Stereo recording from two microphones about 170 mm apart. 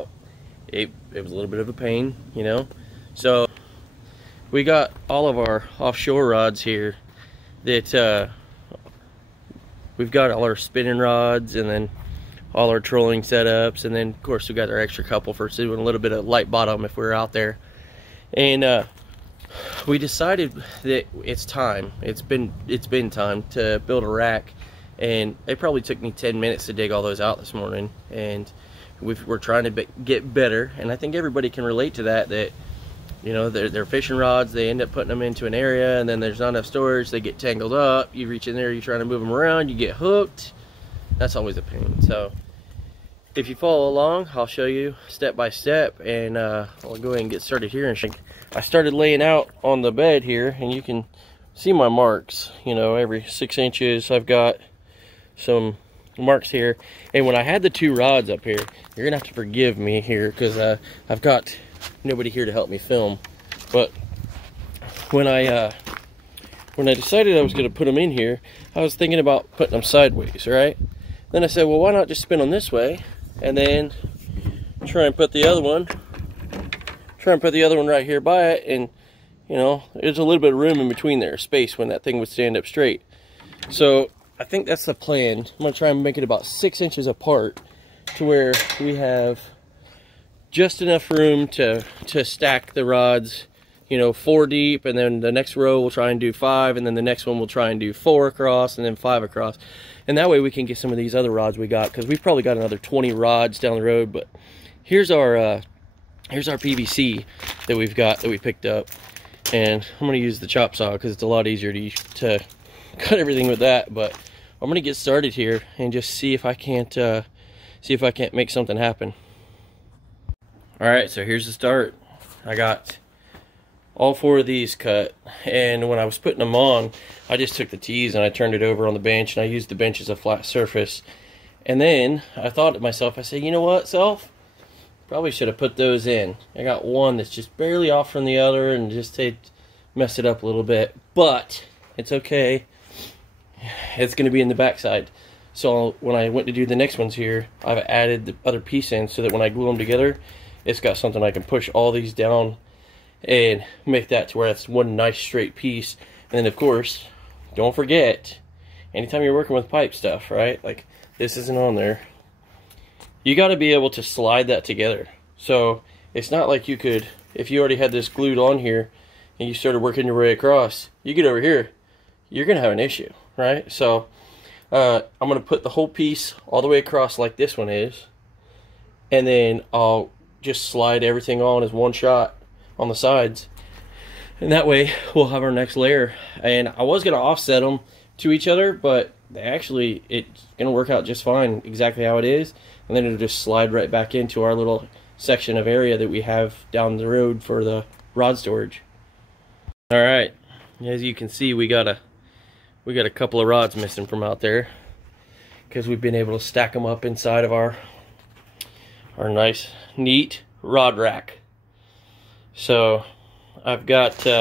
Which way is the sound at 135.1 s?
5° right (ahead or behind).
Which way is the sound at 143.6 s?
10° left (ahead or behind).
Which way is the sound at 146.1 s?
Centre (ahead or behind).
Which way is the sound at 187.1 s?
30° left (ahead or behind).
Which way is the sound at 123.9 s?
10° right (ahead or behind).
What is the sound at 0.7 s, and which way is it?
Speech, 5° right (ahead or behind).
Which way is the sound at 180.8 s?
40° left (ahead or behind).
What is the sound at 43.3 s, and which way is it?
Speech, 5° right (ahead or behind).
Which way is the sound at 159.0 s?
40° left (ahead or behind).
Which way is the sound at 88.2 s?
40° left (ahead or behind).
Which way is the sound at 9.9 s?
10° right (ahead or behind).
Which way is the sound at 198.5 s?
45° left (ahead or behind).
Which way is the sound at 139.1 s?
Centre (ahead or behind).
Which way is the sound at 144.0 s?
10° left (ahead or behind).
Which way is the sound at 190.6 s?
30° left (ahead or behind).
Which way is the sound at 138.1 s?
35° left (ahead or behind).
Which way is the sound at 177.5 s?
Centre (ahead or behind).